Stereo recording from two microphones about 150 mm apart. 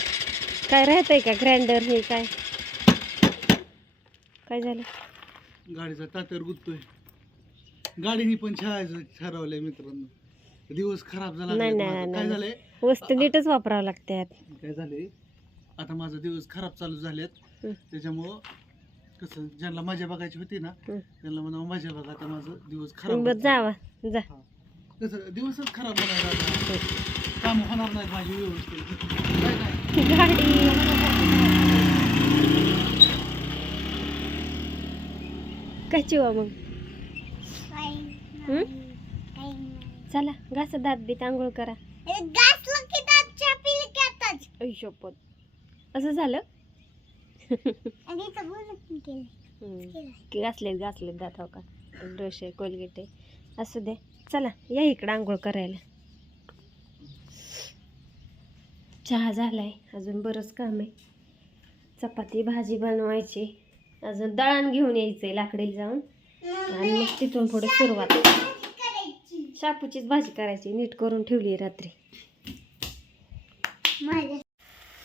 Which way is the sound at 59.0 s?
Centre (ahead or behind).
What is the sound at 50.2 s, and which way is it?
A woman's voice, 5° left (ahead or behind).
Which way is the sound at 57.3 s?
25° right (ahead or behind).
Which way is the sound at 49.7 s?
15° right (ahead or behind).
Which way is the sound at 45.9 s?
5° right (ahead or behind).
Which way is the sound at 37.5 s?
10° right (ahead or behind).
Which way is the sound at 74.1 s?
25° right (ahead or behind).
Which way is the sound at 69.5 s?
5° right (ahead or behind).